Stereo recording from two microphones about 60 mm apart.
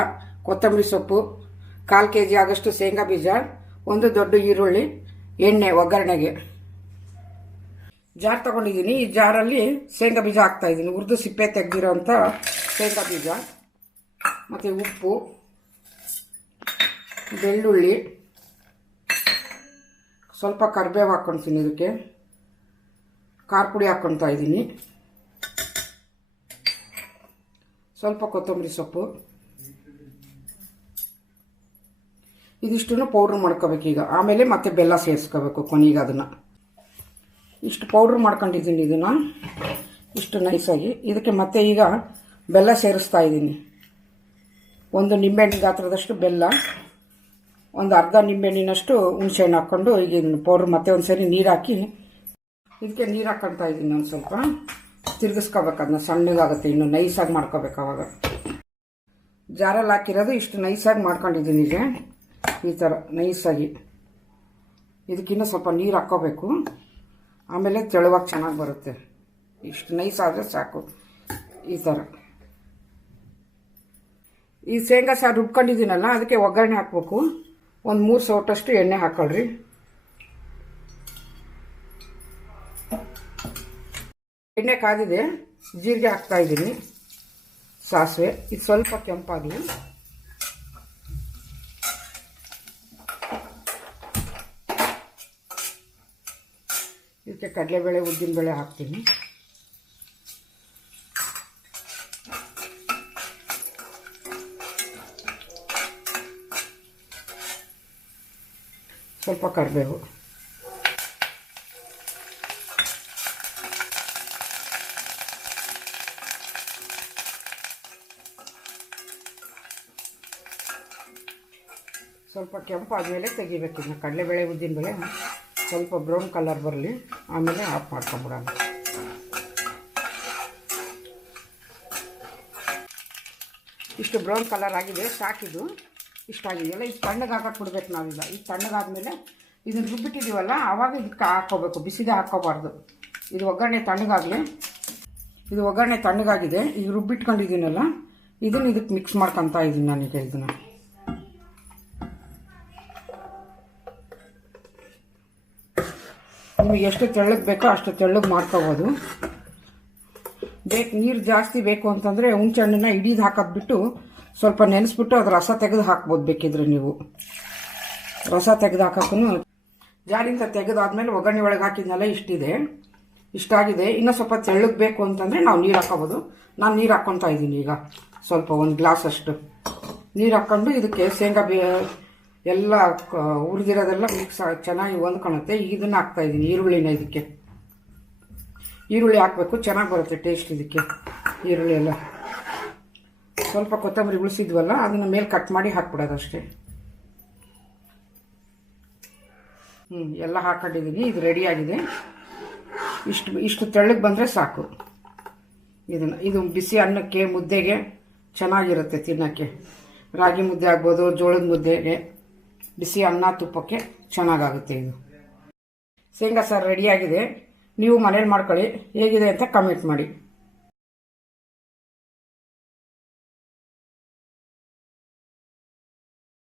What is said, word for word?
ಕೊತ್ತಂಬರಿ ಸೊಪ್ಪು, ಕಾಲು K G ಆಗೋಷ್ಟು ಶೇಂಗಾ ಬೀಜ, ಒಂದು ದೊಡ್ಡ ಈರುಳ್ಳಿ, ಎಣ್ಣೆ ಒಗ್ಗರಣೆಗೆ. ಜಾರ್ ತಗೊಂಡಿದ್ದೀನಿ. ಈ ಜಾರಲ್ಲಿ ಶೇಂಗಾ ಬೀಜ ಹಾಕ್ತಾ ಇದ್ದೀನಿ, ಹುರಿದು ಸಿಪ್ಪೆ ತೆಗೆದಿರೋ ಅಂಥ ಶೇಂಗಾ ಬೀಜ, ಮತ್ತು ಉಪ್ಪು, ಬೆಳ್ಳುಳ್ಳಿ, ಸ್ವಲ್ಪ ಕರಿಬೇವು ಹಾಕ್ಕೊಳ್ತೀನಿ. ಇದಕ್ಕೆ ಖಾರ ಪುಡಿ ಹಾಕ್ಕೊಳ್ತಾ ಇದ್ದೀನಿ, ಸ್ವಲ್ಪ ಕೊತ್ತಂಬರಿ ಸೊಪ್ಪು. ಇದಿಷ್ಟನ್ನು ಪೌಡ್ರ್ ಮಾಡ್ಕೋಬೇಕು ಈಗ. ಆಮೇಲೆ ಮತ್ತೆ ಬೆಲ್ಲ ಸೇರಿಸ್ಕೋಬೇಕು ಕೊನೆಗೆ. ಅದನ್ನು ಇಷ್ಟು ಪೌಡ್ರ್ ಮಾಡ್ಕೊಂಡಿದ್ದೀನಿ, ಇದನ್ನು ಇಷ್ಟು ನೈಸಾಗಿ. ಇದಕ್ಕೆ ಮತ್ತೆ ಈಗ ಬೆಲ್ಲ ಸೇರಿಸ್ತಾ ಇದ್ದೀನಿ. ಒಂದು ನಿಂಬೆಹಣ್ಣು ಗಾತ್ರದಷ್ಟು ಬೆಲ್ಲ, ಒಂದು ಅರ್ಧ ನಿಂಬೆಹಣ್ಣಿನಷ್ಟು ಹುಣಸೆಹಣ್ಣು ಹಾಕ್ಕೊಂಡು ಈಗ ಇದನ್ನು ಪೌಡ್ರ್ ಮತ್ತೆ ಒಂದು ಸರಿ ನೀರು ಹಾಕಿ ಇದಕ್ಕೆ ನೀರು ಹಾಕ್ಕೊಳ್ತಾ ಇದ್ದೀನಿ. ಒಂದು ಸ್ವಲ್ಪ ತಿರುಗಿಸ್ಕೋಬೇಕು, ಅದನ್ನ ಸಣ್ಣಗಾಗುತ್ತೆ, ಇನ್ನು ನೈಸಾಗಿ ಮಾಡ್ಕೋಬೇಕು. ಅವಾಗ ಜಾರಲ್ಲಿ ಹಾಕಿರೋದು ಇಷ್ಟು ನೈಸಾಗಿ ಮಾಡ್ಕೊಂಡಿದ್ದೀನಿ. ಈಗ ಈ ಥರ ನೈಸಾಗಿ ಇದಕ್ಕಿಂತ ಸ್ವಲ್ಪ ನೀರು ಹಾಕ್ಕೋಬೇಕು, ಆಮೇಲೆ ತೆಳುವಾಗಿ ಚೆನ್ನಾಗಿ ಬರುತ್ತೆ. ಇಷ್ಟು ನೈಸ್ ಆದರೆ ಸಾಕು. ಈ ಥರ ಈ ಶೇಂಗಾ ಸಾರು ರುಬ್ಕೊಂಡಿದ್ದೀನಲ್ಲ, ಅದಕ್ಕೆ ಒಗ್ಗರಣೆ ಹಾಕ್ಬೇಕು. ಒಂದು ಮೂರು ಸೌಟಷ್ಟು ಎಣ್ಣೆ ಹಾಕ್ಕೊಳ್ರಿ. ಎಣ್ಣೆ ಕಾದಿದೆ, ಜೀರಿಗೆ ಹಾಕ್ತಾ ಇದ್ದೀನಿ, ಸಾಸಿವೆ. ಇದು ಸ್ವಲ್ಪ ಕೆಂಪಾಗಲಿ. ಇದಕ್ಕೆ ಕಡಲೆಬೇಳೆ, ಉದ್ದಿನಬೇಳೆ ಹಾಕ್ತೀನಿ. ಸ್ವಲ್ಪ ಕರಿಬೇವು, ಸ್ವಲ್ಪ ಕೆಂಪು ಆದಮೇಲೆ ತೆಗಿಬೇಕು. ಇನ್ನು ಕಡಲೆಬೇಳೆ, ಉದ್ದಿನಬೇಳೆ ಸ್ವಲ್ಪ ಬ್ರೌನ್ ಕಲರ್ ಬರಲಿ, ಆಮೇಲೆ ಆಫ್ ಮಾಡ್ಕೊಂಬಿಡೋಣ. ಇಷ್ಟು ಬ್ರೌನ್ ಕಲರ್ ಆಗಿದೆ, ಸಾಕಿದು. ಇಷ್ಟಾಗಿದೆಯಲ್ಲ, ಇದು ತಣ್ಣಗೆ ಹಾಕಕ್ಕೆ ಬಿಡ್ಬೇಕು ನಾವೀಗ. ಇದು ತಣ್ಣಗಾದ್ಮೇಲೆ ಇದನ್ನು ರುಬ್ಬಿಟ್ಟಿದ್ದೀವಲ್ಲ, ಆವಾಗ ಇದಕ್ಕೆ ಹಾಕ್ಕೋಬೇಕು, ಬಿಸಿಗೆ ಹಾಕ್ಕೋಬಾರ್ದು. ಇದು ಒಗ್ಗರಣೆ ತಣ್ಣಗಾಗಲಿ. ಇದು ಒಗ್ಗರಣೆ ತಣ್ಣಗಾಗಿದೆ. ಈಗ ರುಬ್ಬಿಟ್ಕೊಂಡಿದ್ದೀನಲ್ಲ, ಇದನ್ನು ಇದಕ್ಕೆ ಮಿಕ್ಸ್ ಮಾಡ್ಕೊತಾ ಇದ್ದೀನಿ ನಾನೀಗ. ಇದನ್ನು ನಿಮಗೆ ಎಷ್ಟು ತೆಳ್ಳಗೆ ಬೇಕೋ ಅಷ್ಟು ತೆಳ್ಳಗೆ ಮಾಡ್ಕೋಬೋದು. ಬೇಕು ನೀರು ಜಾಸ್ತಿ ಬೇಕು ಅಂತಂದರೆ ಹುಣಸೆ ಹಣ್ಣನ್ನ ಹಿಡಿದು ಹಾಕೋದ್ಬಿಟ್ಟು ಸ್ವಲ್ಪ ನೆನೆಸ್ಬಿಟ್ಟು ಅದು ರಸ ತೆಗೆದು ಹಾಕ್ಬೋದು. ಬೇಕಿದ್ರೆ ನೀವು ರಸ ತೆಗೆದು ಹಾಕೋಕ್ಕೂ. ಜಾರಿಂದ ತೆಗೆದಾದ್ಮೇಲೆ ಒಗ್ಗರಣೆ ಒಳಗೆ ಹಾಕಿದ್ನೆಲ್ಲ ಇಷ್ಟಿದೆ, ಇಷ್ಟಾಗಿದೆ. ಇನ್ನೂ ಸ್ವಲ್ಪ ತೆಳ್ಳಗೆ ಬೇಕು ಅಂತಂದರೆ ನಾವು ನೀರು ಹಾಕೋಬೋದು. ನಾನು ನೀರು ಹಾಕ್ಕೊತಾ ಇದ್ದೀನಿ ಈಗ. ಸ್ವಲ್ಪ ಒಂದು ಗ್ಲಾಸ್ ಅಷ್ಟು ನೀರು ಹಾಕ್ಕೊಂಡು ಇದಕ್ಕೆ ಶೇಂಗಾ ಬೀ ಎಲ್ಲ ಹುರಿದಿರೋದೆಲ್ಲ ಮಿಕ್ಸ್ ಚೆನ್ನಾಗಿ ಹೊಂದ್ಕೊಳುತ್ತೆ. ಇದನ್ನು ಹಾಕ್ತಾ ಇದ್ದೀನಿ, ಈರುಳ್ಳಿನ. ಇದಕ್ಕೆ ಈರುಳ್ಳಿ ಹಾಕಬೇಕು, ಚೆನ್ನಾಗಿ ಬರುತ್ತೆ ಟೇಸ್ಟ್ ಇದಕ್ಕೆ. ಈರುಳ್ಳಿ ಎಲ್ಲ ಸ್ವಲ್ಪ ಕೊತ್ತಂಬರಿ ಉಳಿಸಿದ್ವಲ್ಲ, ಅದನ್ನು ಮೇಲೆ ಕಟ್ ಮಾಡಿ ಹಾಕ್ಬಿಡೋದು ಅಷ್ಟೇ. ಹ್ಞೂ ಎಲ್ಲ ಹಾಕೊಂಡಿದ್ದೀನಿ. ಇದು ರೆಡಿಯಾಗಿದೆ. ಇಷ್ಟು ಇಷ್ಟು ತೆಳ್ಳಗೆ ಬಂದರೆ ಸಾಕು. ಇದನ್ನು ಇದು ಬಿಸಿ ಅನ್ನಕ್ಕೆ, ಮುದ್ದೆಗೆ ಚೆನ್ನಾಗಿರುತ್ತೆ ತಿನ್ನೋಕ್ಕೆ. ರಾಗಿ ಮುದ್ದೆ ಆಗ್ಬೋದು, ಜೋಳದ ಮುದ್ದೆಗೆ, ಬಿಸಿ ಅನ್ನ ತುಪ್ಪಕ್ಕೆ ಚೆನ್ನಾಗಾಗುತ್ತೆ ಇದು. ಶೇಂಗಾ ಸಾರು ರೆಡಿಯಾಗಿದೆ. ನೀವು ಮನೇಲಿ ಮಾಡ್ಕೊಳ್ಳಿ. ಹೇಗಿದೆ ಅಂತ ಕಮೆಂಟ್ ಮಾಡಿ.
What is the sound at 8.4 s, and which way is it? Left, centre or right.
A woman's voice, left.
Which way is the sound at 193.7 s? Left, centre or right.
Left.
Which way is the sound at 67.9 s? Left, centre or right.
Left.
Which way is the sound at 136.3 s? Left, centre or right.
Left.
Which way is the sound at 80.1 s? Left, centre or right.
Centre.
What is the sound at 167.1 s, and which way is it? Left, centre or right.
Speech, right.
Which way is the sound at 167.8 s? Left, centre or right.
Centre.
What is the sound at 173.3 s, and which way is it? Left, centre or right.
A woman's voice, left.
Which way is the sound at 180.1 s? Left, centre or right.
Left.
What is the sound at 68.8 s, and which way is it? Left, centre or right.
Speech, left.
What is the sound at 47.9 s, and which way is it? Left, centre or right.
Speech, left.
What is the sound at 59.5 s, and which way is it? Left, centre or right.
Speech, left.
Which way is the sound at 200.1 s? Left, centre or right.
Left.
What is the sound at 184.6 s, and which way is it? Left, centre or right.
Speech, left.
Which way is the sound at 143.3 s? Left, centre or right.
Left.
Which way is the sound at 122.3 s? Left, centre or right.
Left.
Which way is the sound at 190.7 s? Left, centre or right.
Right.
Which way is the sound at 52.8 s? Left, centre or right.
Left.